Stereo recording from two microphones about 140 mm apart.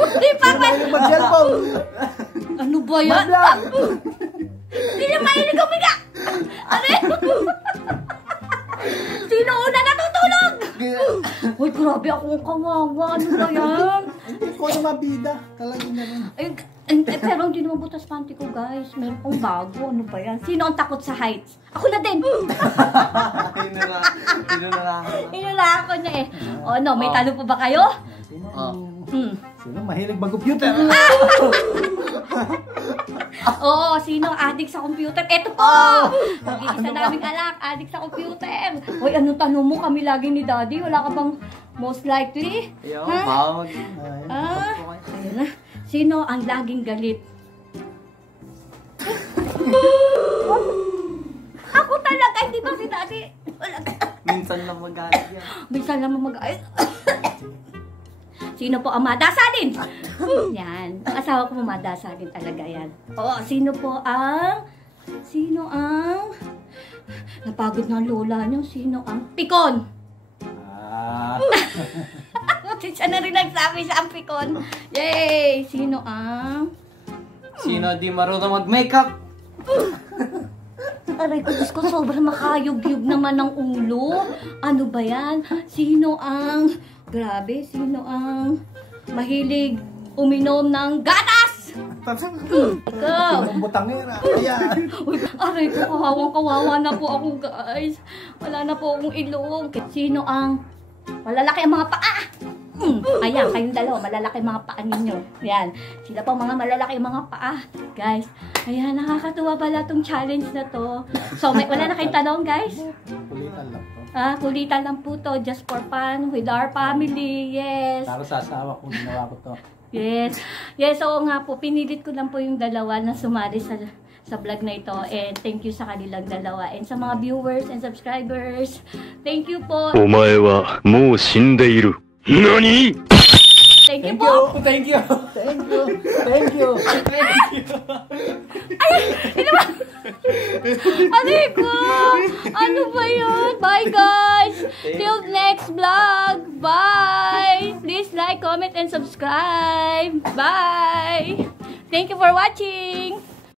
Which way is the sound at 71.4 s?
Centre (ahead or behind).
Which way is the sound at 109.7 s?
5° right (ahead or behind).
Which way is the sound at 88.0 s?
Centre (ahead or behind).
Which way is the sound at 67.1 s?
Centre (ahead or behind).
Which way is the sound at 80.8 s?
25° right (ahead or behind).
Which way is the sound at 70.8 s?
25° left (ahead or behind).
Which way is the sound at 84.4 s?
Centre (ahead or behind).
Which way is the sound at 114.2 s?
Centre (ahead or behind).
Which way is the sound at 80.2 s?
25° right (ahead or behind).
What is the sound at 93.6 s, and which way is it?
Speech, 20° left (ahead or behind).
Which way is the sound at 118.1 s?
25° left (ahead or behind).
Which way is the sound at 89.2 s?
Centre (ahead or behind).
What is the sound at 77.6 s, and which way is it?
Speech, 25° right (ahead or behind).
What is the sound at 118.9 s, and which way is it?
A woman's voice, centre (ahead or behind).